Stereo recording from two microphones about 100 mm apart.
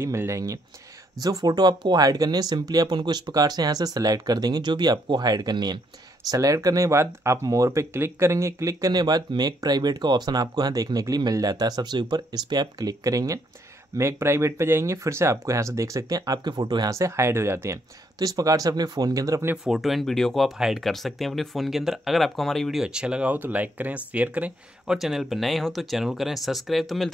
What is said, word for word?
मिल जाएंगे। जो फोटो आपको हाइड करनी है सिंपली आप उनको इस प्रकार से यहाँ से सेलेक्ट कर देंगे, जो भी आपको हाइड करनी है। सेलेक्ट करने के बाद आप मोर पे क्लिक करेंगे। क्लिक करने के बाद मेक प्राइवेट का ऑप्शन आपको यहाँ देखने के लिए मिल जाता है सबसे ऊपर, इस पर आप क्लिक करेंगे। मेक प्राइवेट पे जाएंगे, फिर से आपको यहाँ से देख सकते हैं आपके फ़ोटो यहाँ से हाइड हो जाते हैं। तो इस प्रकार से अपने फ़ोन के अंदर अपने फोटो एंड वीडियो को आप हाइड कर सकते हैं अपने फ़ोन के अंदर। अगर आपको हमारी वीडियो अच्छा लगा हो तो लाइक करें, शेयर करें और चैनल पर नए हो तो चैनल करें सब्सक्राइब। तो मिलते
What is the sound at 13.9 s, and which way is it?
Speech, 25° right (ahead or behind).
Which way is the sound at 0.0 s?
25° right (ahead or behind).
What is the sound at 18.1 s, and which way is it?
Speech, 40° right (ahead or behind).